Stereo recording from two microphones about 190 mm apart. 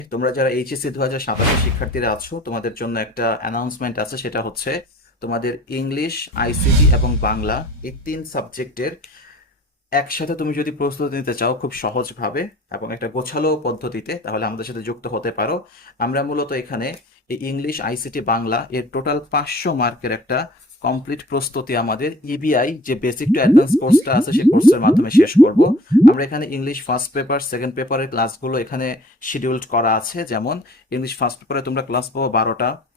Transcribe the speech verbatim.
তোমরা যারা এইচএসসি দু হাজার সাতাশের শিক্ষার্থীরা আছো, তোমাদের জন্য একটা অ্যানাউন্সমেন্ট আছে। সেটা হচ্ছে তোমাদের ইংলিশ, আইসিটি এবং বাংলা এই তিন সাবজেক্টের একসাথে তুমি যদি প্রস্তুতি নিতে চাও খুব সহজভাবে এবং একটা গোছালো পদ্ধতিতে, তাহলে আমাদের সাথে যুক্ত হতে পারো। আমরা মূলত এখানে এই ইংলিশ, আইসিটি, বাংলা এর টোটাল পাঁচশো মার্কের একটা কমপ্লিট প্রস্তুতি আমাদের ইবিআই যে বেসিক টু অ্যাডভান্স কোর্সটা আছে সেই কোর্সের মাধ্যমে শেষ করব। আমরা এখানে ইংলিশ ফার্স্ট পেপার, সেকেন্ড পেপারের ক্লাসগুলো এখানে শিডিউলড করা আছে। যেমন ইংলিশ ফার্স্ট পেপারে তোমরা ক্লাস পাবো বারোটা,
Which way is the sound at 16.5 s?
50° left (ahead or behind).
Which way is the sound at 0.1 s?
50° left (ahead or behind).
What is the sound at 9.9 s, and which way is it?
Speech, 50° left (ahead or behind).